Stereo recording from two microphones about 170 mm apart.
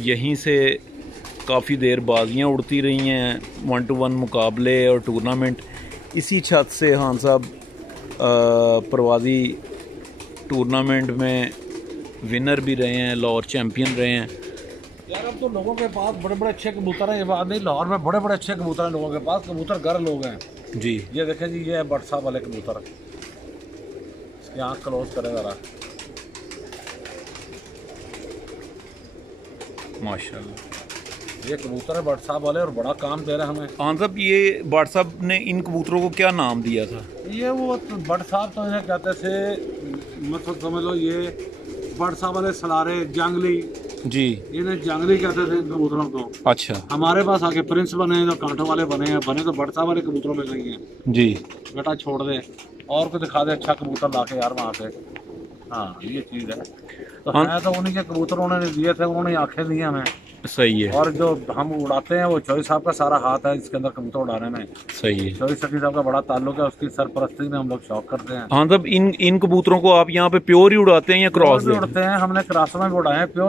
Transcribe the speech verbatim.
यहीं से काफ़ी देर बाजियाँ उड़ती रही हैं, वन टू वन मुकाबले और टूर्नामेंट। इसी छत से खान साहब परवाज़ी टूर्नामेंट में विनर भी रहे हैं, लाहौर चैम्पियन रहे हैं। यार अब तो लोगों के पास बड़े बड़े अच्छे कबूतर हैं, ये बात नहीं, लाहौर में बड़े बड़े अच्छे कबूतर हैं लोगों के पास, कबूतर घर लोग हैं जी। ये देखें जी, ये है भट्ट साहब वाले कबूतर, इसकी आँख क्लोज करें ज़रा, माशाल्लाह ये कबूतर है भट्ट साहब वाले और बड़ा काम दे रहे हैं हमें। खान साहब ये भट्ट साहब ने इन कबूतरों को क्या नाम दिया था? ये वो भट्ट साहब तो इन्हें कहते थे, मतलब समझ लो ये भट्ट साहब वाले सलारे जंगली जी, इन्हें जंगली कहते थे कबूतरों को। अच्छा, हमारे पास आके प्रिंस बने हैं, जो कांटों वाले बने हैं, बने तो भट्ट साहब वाले कबूतरों में गई हैं जी। बेटा छोड़ दे और को दिखा दे अच्छा कबूतर ला के यार वहाँ पे। हाँ ये चीज़ है, तो हाँ। तो उन्हीं के कबूतर उन्होंने दिए थे, उन्होंने आंखें दी हमें। सही है। और जो हम उड़ाते हैं वो चौधरी साहब का सारा हाथ है इसके अंदर कबूतर उड़ाने में। सही है। चौधरी सखी साहब का बड़ा ताल्लुक है, उसकी सरपरस्ती में हम लोग शौक करते हैं। हाँ, तब इन इन कबूतरों को आप यहाँ पे प्योर ही उड़ाते हैं या क्रॉस भी उड़ते हैं? हमने क्रॉस में भी उड़ाए हैं, प्योर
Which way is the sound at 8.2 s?
15° left (ahead or behind).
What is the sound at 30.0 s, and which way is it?
Speech, 10° left (ahead or behind).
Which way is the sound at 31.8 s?
5° right (ahead or behind).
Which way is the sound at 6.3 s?
20° left (ahead or behind).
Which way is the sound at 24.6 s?
Centre (ahead or behind).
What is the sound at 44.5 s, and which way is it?
Speech, 5° left (ahead or behind).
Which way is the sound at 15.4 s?
90° right.